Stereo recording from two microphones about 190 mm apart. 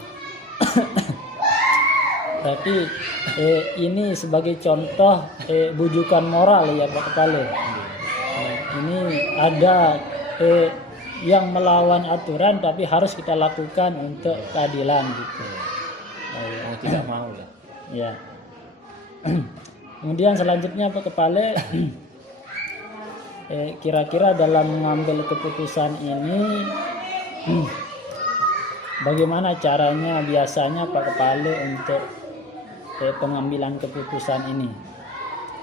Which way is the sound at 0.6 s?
30° left (ahead or behind).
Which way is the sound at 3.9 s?
35° left (ahead or behind).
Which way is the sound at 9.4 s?
35° left (ahead or behind).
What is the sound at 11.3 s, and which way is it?
A man's voice, 35° left (ahead or behind).